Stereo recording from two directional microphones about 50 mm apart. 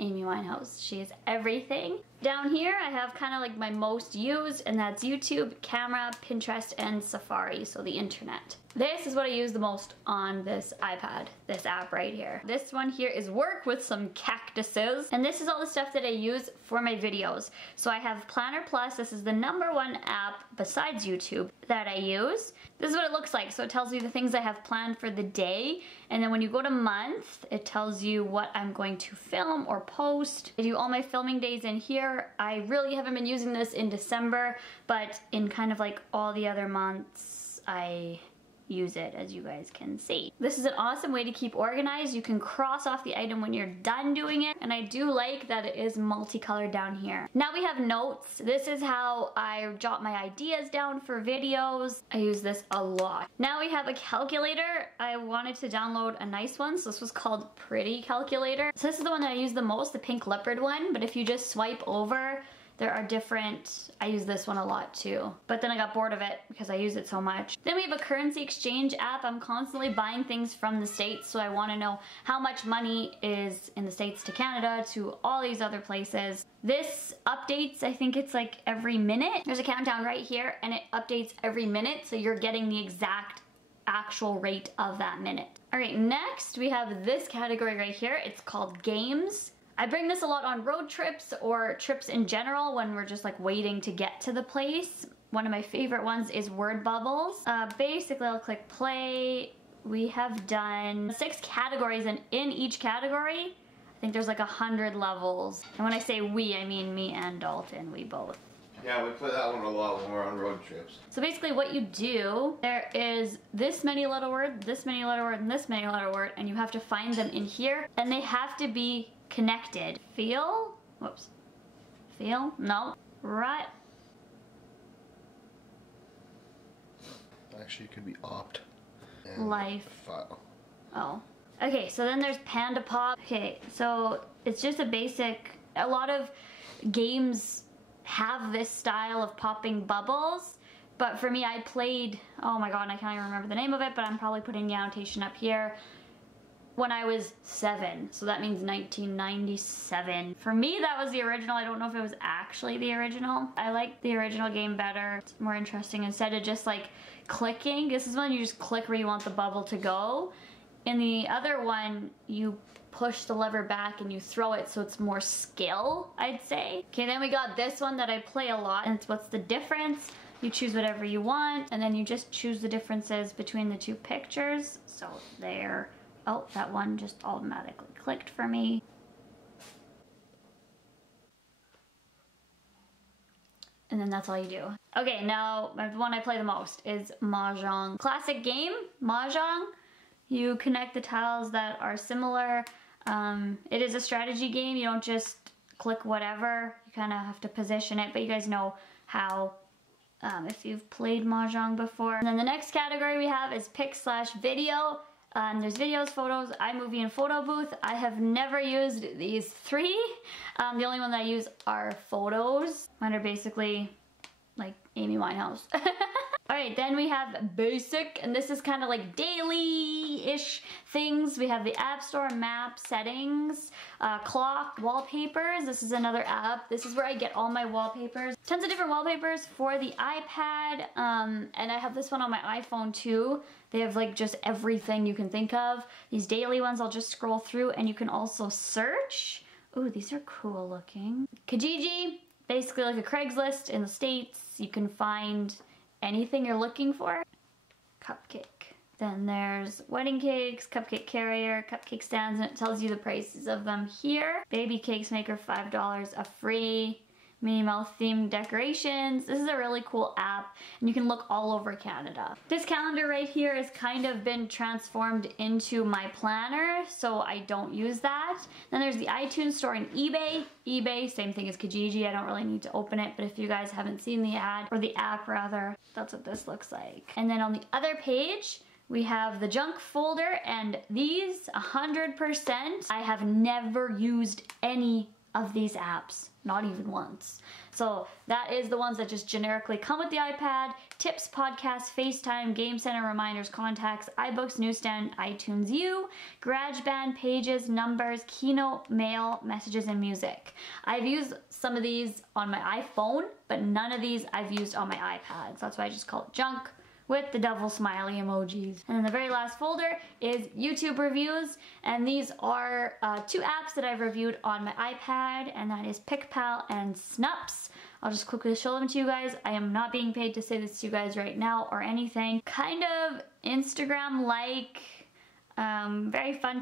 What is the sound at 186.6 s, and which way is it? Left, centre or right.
A woman's voice, right.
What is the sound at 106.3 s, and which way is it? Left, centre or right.
Speech, right.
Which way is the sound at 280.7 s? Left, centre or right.
Right.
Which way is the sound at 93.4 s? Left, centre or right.
Right.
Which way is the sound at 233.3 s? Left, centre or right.
Right.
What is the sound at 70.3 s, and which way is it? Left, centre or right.
A woman's voice, right.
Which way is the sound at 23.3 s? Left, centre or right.
Right.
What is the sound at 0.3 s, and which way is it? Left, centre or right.
Speech, right.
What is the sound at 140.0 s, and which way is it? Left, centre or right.
A woman's voice, right.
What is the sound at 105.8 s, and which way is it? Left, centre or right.
Speech, right.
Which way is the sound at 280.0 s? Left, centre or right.
Right.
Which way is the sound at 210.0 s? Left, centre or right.
Right.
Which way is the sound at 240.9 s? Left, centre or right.
Right.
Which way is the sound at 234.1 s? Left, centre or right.
Right.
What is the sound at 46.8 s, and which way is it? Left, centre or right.
A woman's voice, right.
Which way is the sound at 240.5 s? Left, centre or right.
Right.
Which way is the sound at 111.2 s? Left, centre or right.
Right.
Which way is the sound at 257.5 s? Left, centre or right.
Right.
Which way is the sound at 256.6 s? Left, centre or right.
Right.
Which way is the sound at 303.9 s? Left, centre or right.
Right.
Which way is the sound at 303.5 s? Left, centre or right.
Right.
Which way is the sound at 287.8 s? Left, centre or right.
Right.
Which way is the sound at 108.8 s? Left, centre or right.
Centre.